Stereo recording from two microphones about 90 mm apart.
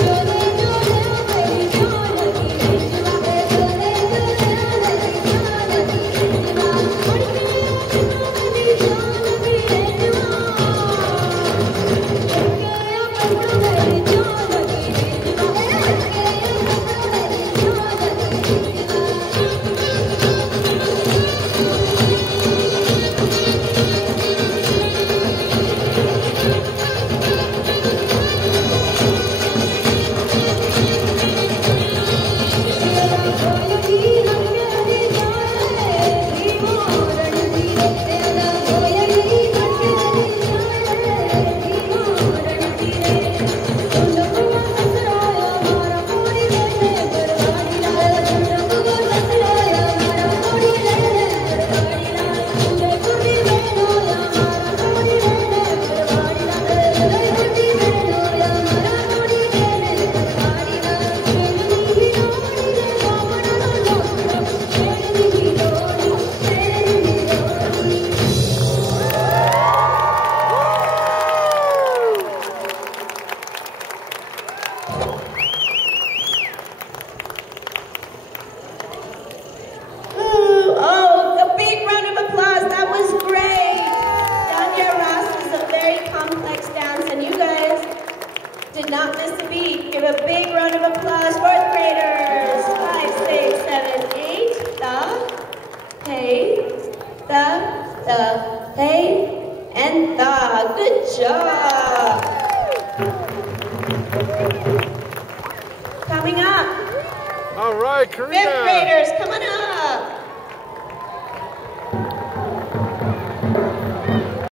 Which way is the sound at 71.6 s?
15° left (ahead or behind).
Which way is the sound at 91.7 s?
30° right (ahead or behind).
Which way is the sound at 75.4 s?
25° left (ahead or behind).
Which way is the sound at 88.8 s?
35° right (ahead or behind).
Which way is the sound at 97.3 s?
30° right (ahead or behind).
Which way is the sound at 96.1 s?
10° right (ahead or behind).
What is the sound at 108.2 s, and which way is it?
A woman's voice, 5° right (ahead or behind).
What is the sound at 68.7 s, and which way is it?
Music, 40° right (ahead or behind).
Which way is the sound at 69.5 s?
45° right (ahead or behind).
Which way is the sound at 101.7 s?
40° right (ahead or behind).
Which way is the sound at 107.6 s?
5° left (ahead or behind).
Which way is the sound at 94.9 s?
Centre (ahead or behind).